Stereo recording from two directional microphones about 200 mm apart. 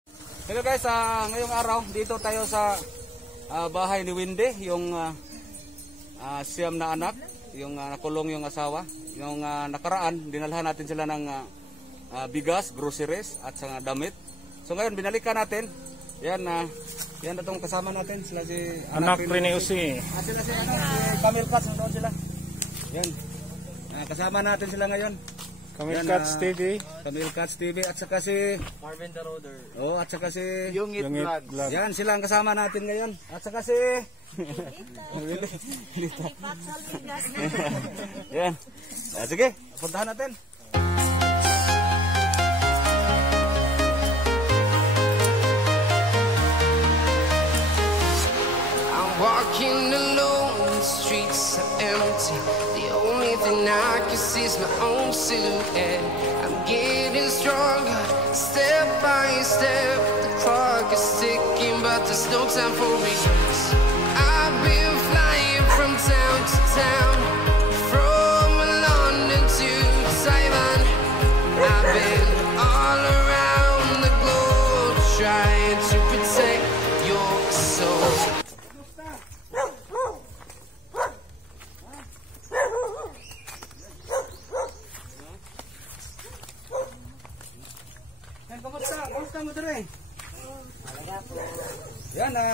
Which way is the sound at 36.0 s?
35° right (ahead or behind).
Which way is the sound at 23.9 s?
60° left (ahead or behind).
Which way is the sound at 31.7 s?
55° left (ahead or behind).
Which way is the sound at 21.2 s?
25° right (ahead or behind).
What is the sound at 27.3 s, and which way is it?
A man's voice, 60° left (ahead or behind).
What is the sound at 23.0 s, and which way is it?
Speech, 40° left (ahead or behind).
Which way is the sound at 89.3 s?
5° left (ahead or behind).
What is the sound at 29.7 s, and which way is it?
A man's voice, 60° left (ahead or behind).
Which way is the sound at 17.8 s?
35° right (ahead or behind).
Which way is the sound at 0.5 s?
Centre (ahead or behind).